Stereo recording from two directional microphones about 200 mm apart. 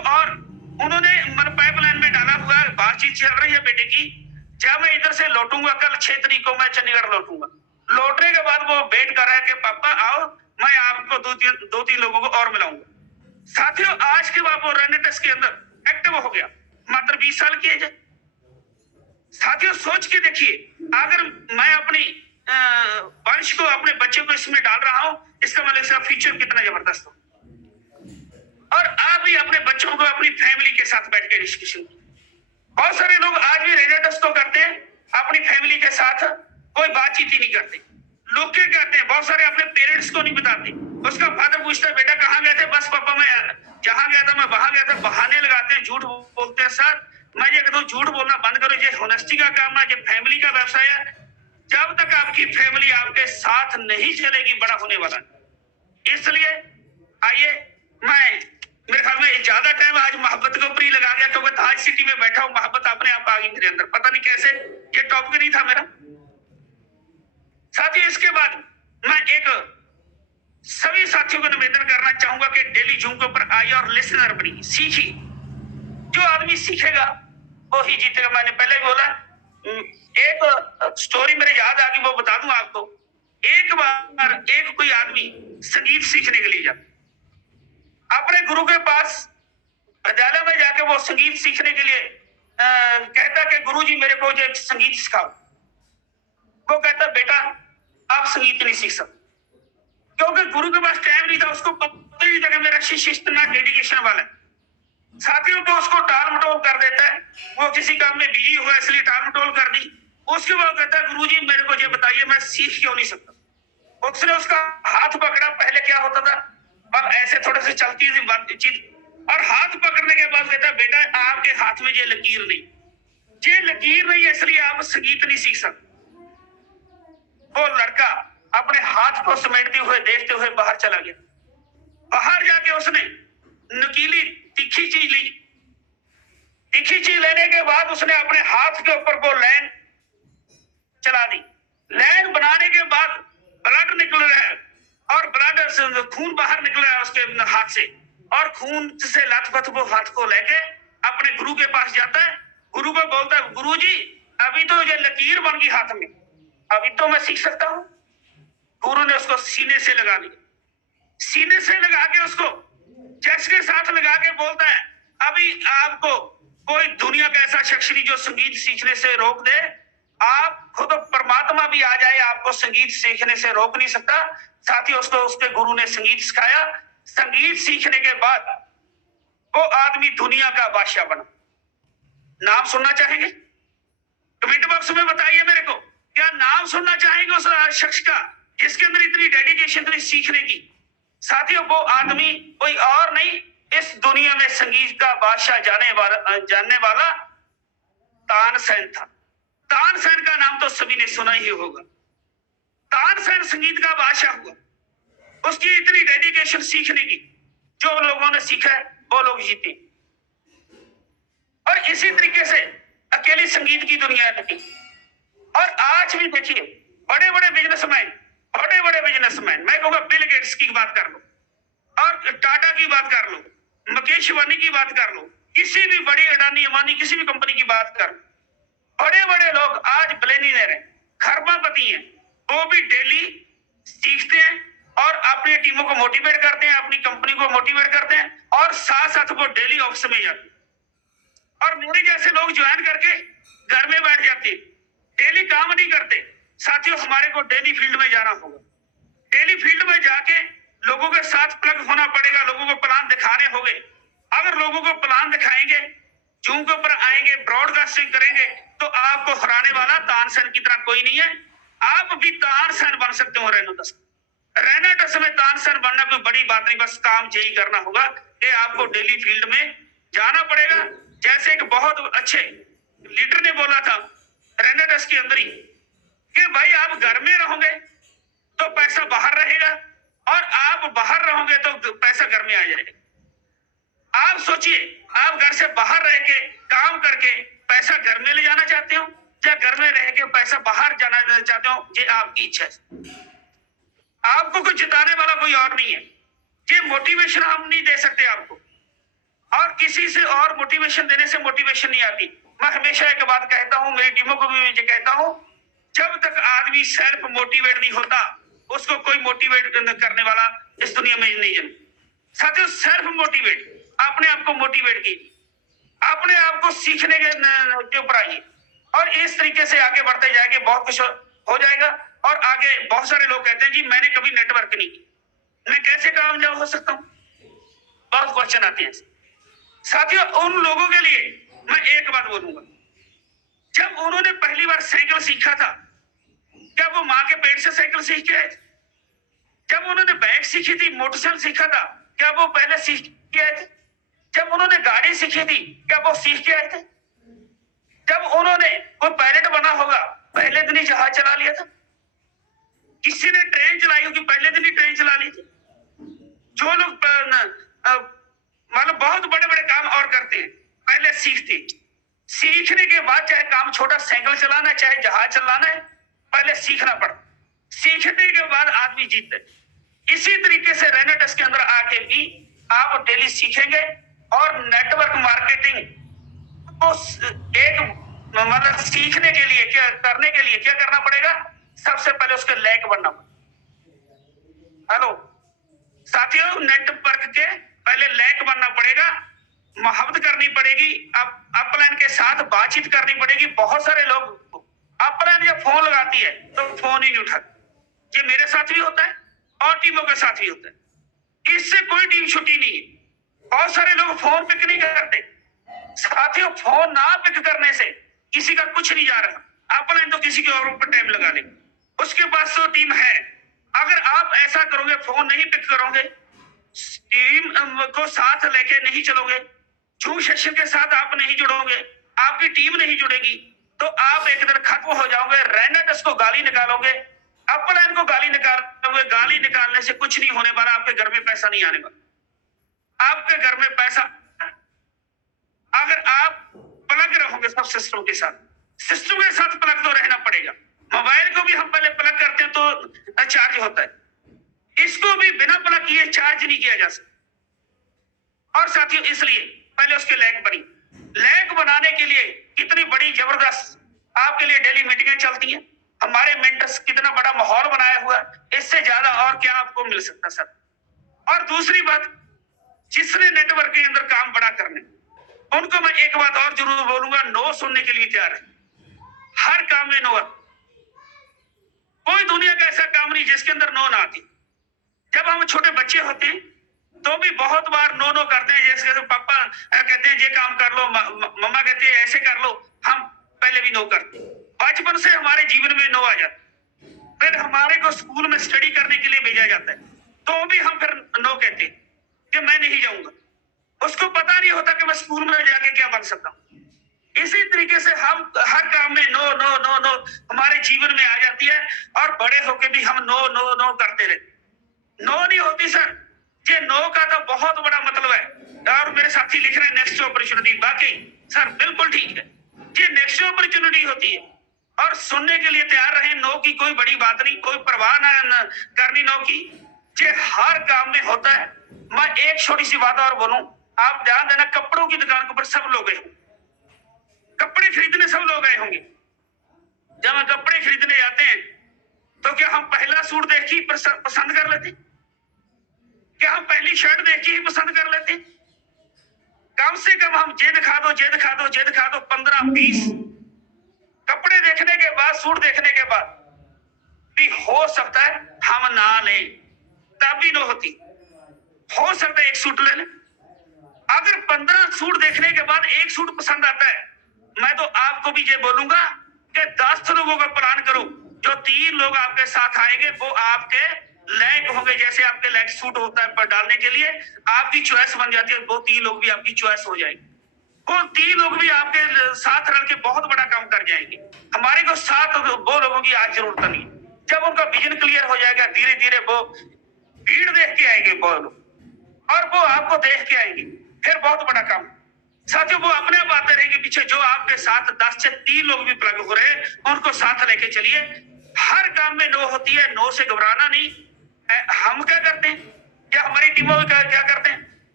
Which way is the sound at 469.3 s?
45° right (ahead or behind).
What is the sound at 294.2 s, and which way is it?
A man's voice, 45° right (ahead or behind).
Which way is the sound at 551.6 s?
45° right (ahead or behind).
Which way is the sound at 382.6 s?
45° right (ahead or behind).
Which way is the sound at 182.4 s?
45° right (ahead or behind).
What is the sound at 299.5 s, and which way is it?
A man's voice, 45° right (ahead or behind).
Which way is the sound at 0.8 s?
45° right (ahead or behind).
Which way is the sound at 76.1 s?
45° right (ahead or behind).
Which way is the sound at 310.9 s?
45° right (ahead or behind).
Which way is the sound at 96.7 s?
45° right (ahead or behind).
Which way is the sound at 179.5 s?
40° right (ahead or behind).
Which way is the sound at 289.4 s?
45° right (ahead or behind).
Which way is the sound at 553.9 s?
45° right (ahead or behind).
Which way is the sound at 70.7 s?
45° right (ahead or behind).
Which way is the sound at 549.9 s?
45° right (ahead or behind).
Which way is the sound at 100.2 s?
40° right (ahead or behind).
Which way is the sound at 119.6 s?
40° right (ahead or behind).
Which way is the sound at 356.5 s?
45° right (ahead or behind).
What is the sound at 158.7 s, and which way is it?
A man's voice, 45° right (ahead or behind).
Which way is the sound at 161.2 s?
45° right (ahead or behind).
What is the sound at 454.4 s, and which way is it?
A man's voice, 45° right (ahead or behind).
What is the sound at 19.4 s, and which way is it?
A man's voice, 45° right (ahead or behind).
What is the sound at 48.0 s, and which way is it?
A man's voice, 45° right (ahead or behind).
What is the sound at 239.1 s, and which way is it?
A man's voice, 45° right (ahead or behind).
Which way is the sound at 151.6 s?
45° right (ahead or behind).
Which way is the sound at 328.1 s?
45° right (ahead or behind).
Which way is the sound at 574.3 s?
40° right (ahead or behind).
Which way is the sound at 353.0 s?
45° right (ahead or behind).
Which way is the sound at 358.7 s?
45° right (ahead or behind).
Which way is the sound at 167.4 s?
45° right (ahead or behind).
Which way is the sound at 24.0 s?
45° right (ahead or behind).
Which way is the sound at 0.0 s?
45° right (ahead or behind).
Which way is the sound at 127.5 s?
45° right (ahead or behind).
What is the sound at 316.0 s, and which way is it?
A man's voice, 45° right (ahead or behind).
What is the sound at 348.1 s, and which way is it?
A man's voice, 45° right (ahead or behind).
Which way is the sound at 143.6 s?
45° right (ahead or behind).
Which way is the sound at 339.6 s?
45° right (ahead or behind).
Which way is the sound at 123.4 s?
45° right (ahead or behind).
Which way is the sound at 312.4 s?
45° right (ahead or behind).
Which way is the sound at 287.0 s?
45° right (ahead or behind).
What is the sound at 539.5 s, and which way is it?
A man's voice, 45° right (ahead or behind).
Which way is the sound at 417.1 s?
45° right (ahead or behind).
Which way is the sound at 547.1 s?
45° right (ahead or behind).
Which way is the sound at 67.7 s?
45° right (ahead or behind).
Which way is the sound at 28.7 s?
45° right (ahead or behind).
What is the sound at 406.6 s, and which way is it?
A man's voice, 45° right (ahead or behind).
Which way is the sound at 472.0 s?
40° right (ahead or behind).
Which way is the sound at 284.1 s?
45° right (ahead or behind).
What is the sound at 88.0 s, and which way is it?
A man's voice, 45° right (ahead or behind).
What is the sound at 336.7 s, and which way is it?
A man's voice, 45° right (ahead or behind).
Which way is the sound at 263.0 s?
45° right (ahead or behind).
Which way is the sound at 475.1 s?
45° right (ahead or behind).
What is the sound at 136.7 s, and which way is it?
A man's voice, 40° right (ahead or behind).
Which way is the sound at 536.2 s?
45° right (ahead or behind).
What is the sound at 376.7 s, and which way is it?
A man's voice, 45° right (ahead or behind).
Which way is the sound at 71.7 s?
45° right (ahead or behind).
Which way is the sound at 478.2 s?
45° right (ahead or behind).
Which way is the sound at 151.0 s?
45° right (ahead or behind).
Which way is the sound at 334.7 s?
45° right (ahead or behind).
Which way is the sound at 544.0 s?
45° right (ahead or behind).